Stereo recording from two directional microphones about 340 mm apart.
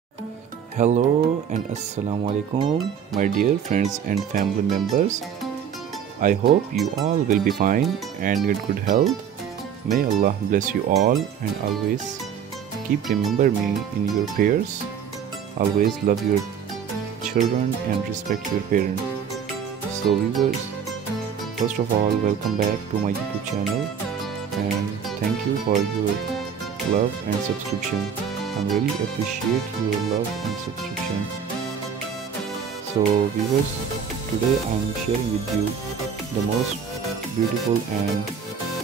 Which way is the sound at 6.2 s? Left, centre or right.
Right.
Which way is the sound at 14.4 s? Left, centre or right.
Right.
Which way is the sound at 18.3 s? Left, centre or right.
Right.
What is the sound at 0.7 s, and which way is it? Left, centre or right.
Speech, right.